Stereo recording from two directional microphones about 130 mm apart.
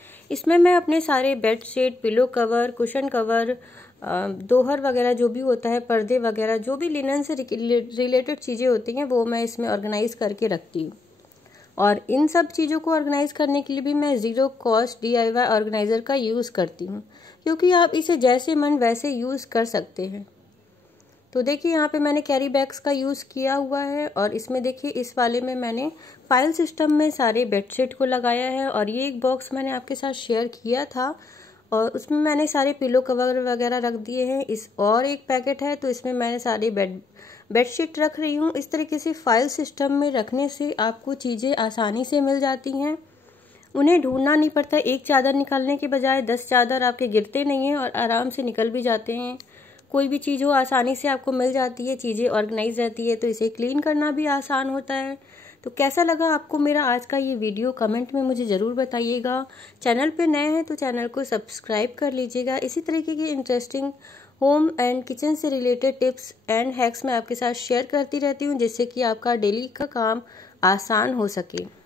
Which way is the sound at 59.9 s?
15° left (ahead or behind).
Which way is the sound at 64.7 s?
25° left (ahead or behind).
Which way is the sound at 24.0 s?
25° left (ahead or behind).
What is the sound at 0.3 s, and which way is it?
A woman's voice, 5° left (ahead or behind).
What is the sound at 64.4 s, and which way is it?
A woman's voice, 15° left (ahead or behind).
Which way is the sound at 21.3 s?
25° left (ahead or behind).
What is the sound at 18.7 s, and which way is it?
Speech, 20° left (ahead or behind).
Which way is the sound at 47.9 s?
15° left (ahead or behind).